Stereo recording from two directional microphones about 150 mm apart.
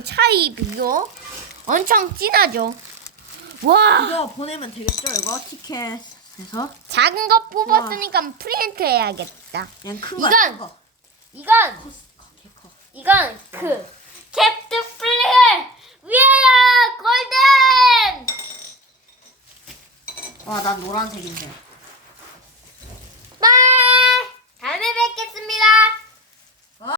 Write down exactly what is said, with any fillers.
차이 비교 엄청 진하죠. 와. 이거 보내면 되겠죠? 이거 티켓에서 작은 거 뽑았으니까 와. 프린트 해야겠다. 그냥 큰 거. 이건 거. 이건 커, 커, 커. 이건 그 캡틴 플레이를 위하여 골든. 와, 난 노란색인데. 바이. 다음에 뵙겠습니다.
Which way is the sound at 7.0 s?
85° right.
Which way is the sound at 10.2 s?
60° right (ahead or behind).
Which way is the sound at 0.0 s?
90° right.